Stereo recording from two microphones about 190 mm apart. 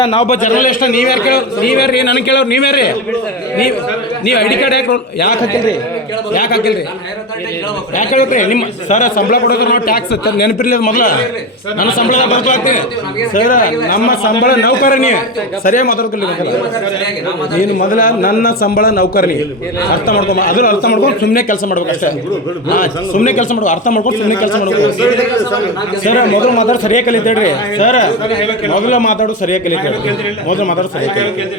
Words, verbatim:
ನಾವೊಬ್ಬ journalist ನೀವ್ಯಾರು ಕೇಳೋರು ನೀವ್ಯಾರು ರೀ ನನಗೆ ಕೇಳೋರು ನೀವ್ಯಾರೀ ನೀವು ನೀವು ಐ ಡಿ ಕಾರ್ಡ್ ಯಾಕೆ ಯಾಕೆ ಹಾಕಿಲ್ರಿ ಯಾಕೆ ಹಾಕಿಲ್ರಿ ಯಾಕೆ ಹೇಳ್ಬೇಕ್ರಿ ನಿಮ್ಮ ಸರ್ ಸಂಬಳ ಕೊಡೋದ್ರ ನಾವು ಟ್ಯಾಕ್ಸ್ ನೆನಪಿರ್ಲಿ ಮೊದಲ ನನ್ನ ಸಂಬಳ ಬರ್ತಾ ಆಗ್ತೀನಿ ಸರ್ ನಮ್ಮ ಸಂಬಳ ನೌಕರನಿ ಸರಿಯಾಗಿ ಮಾತಾಡ್ಕೊಳ್ಳಿ ನೀನು ಮೊದಲ ನನ್ನ ಸಂಬಳ ನೌಕರನಿ ಅರ್ಥ ಮಾಡ್ಕೊಂಬ ಅದ್ರ ಅರ್ಥ ಮಾಡ್ಕೊಂಡು ಸುಮ್ಮನೆ ಕೆಲಸ ಮಾಡ್ಬೇಕು ಅಷ್ಟೇ ಸುಮ್ಮನೆ ಕೆಲಸ ಮಾಡ್ಬೇಕು ಅರ್ಥ ಮಾಡ್ಕೊಂಡು ಸುಮ್ಮನೆ ಕೆಲಸ ಮಾಡ್ಬೇಕು ಸರ್ ಮೊದಲು ಮಾತಾಡೋದು ಸರಿಯಾಗಿ ಕಲಿತೇಳ್ರಿ ಸರ್ ಮೊದಲು ಮಾತಾಡೋದು ಸರಿಯಾಗಿ ಕಲಿತೇಳಿ ಮೊದಲು ಮಾತಾಡೋದು ಸರಿಯಾಗಿ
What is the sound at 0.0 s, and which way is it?
A man's voice, 30° left (ahead or behind).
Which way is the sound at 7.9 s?
40° left (ahead or behind).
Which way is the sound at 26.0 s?
45° left (ahead or behind).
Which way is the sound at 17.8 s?
45° left (ahead or behind).